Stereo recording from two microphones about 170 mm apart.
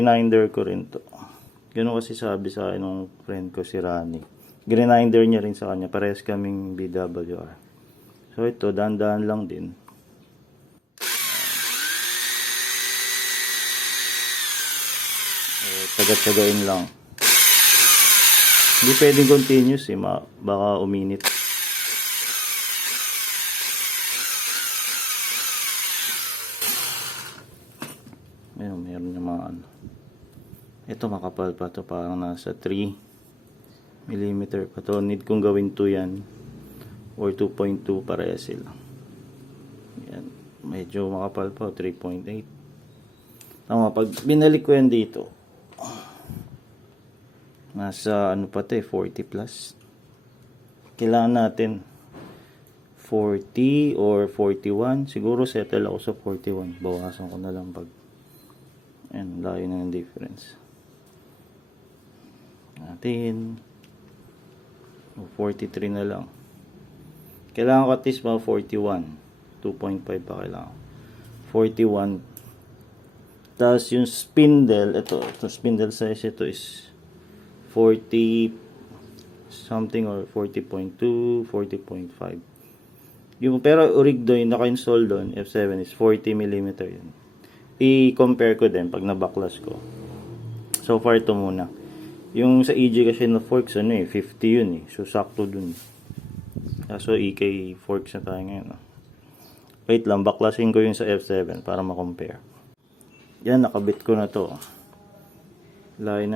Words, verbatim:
Grinder ko rin to. Ganun kasi sabi sa akin ng friend ko si Rani. Grinder niya rin sa kanya. Parehas kaming B W R. So ito, dahan-dahan lang din. Eh, tagat-tagain lang. Hindi pwedeng continuous eh. Baka uminit. Ayun, meron yung mga ano. Ito makapal pa to, parang nasa three millimeter pa to. Need kong gawin two yan or two point two, pareha sila. Yan, medyo makapal pa, three point eight. Tama, pag binalik ko yan dito, nasa ano pa to eh, forty plus. Kailangan natin forty or forty-one. Siguro settle ako sa forty-one. Bawasan ko na lang pag ayan, layo na yung difference natin. forty-three na lang. Kailangan ko at least mga forty-one. two point five pa kailangan. forty-one. Tapos yung spindle, ito, ito spindle size ito is forty something or forty point two, forty point five. Yung pero Origdo yung naka-install doon, F seven is forty millimeter yun. I-compare ko din pag nabaklas ko. So far ito muna. Yung sa E J kasi na forks, ano eh, fifty yun eh. So sakto dun. So E K forks na tayo ngayon. Wait lang, baklasin ko yung sa F seven para ma-compare. Yan, nakabit ko na to. Layo na.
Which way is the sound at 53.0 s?
5° right (ahead or behind).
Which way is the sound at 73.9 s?
Centre (ahead or behind).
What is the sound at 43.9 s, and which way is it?
Speech, 30° right (ahead or behind).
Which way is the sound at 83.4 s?
Centre (ahead or behind).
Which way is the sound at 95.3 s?
5° left (ahead or behind).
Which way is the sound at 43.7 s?
15° right (ahead or behind).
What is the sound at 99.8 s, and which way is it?
Speech, 5° left (ahead or behind).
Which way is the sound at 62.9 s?
10° left (ahead or behind).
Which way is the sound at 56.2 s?
25° right (ahead or behind).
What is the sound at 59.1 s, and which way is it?
Speech, 10° left (ahead or behind).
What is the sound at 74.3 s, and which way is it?
Speech, 10° left (ahead or behind).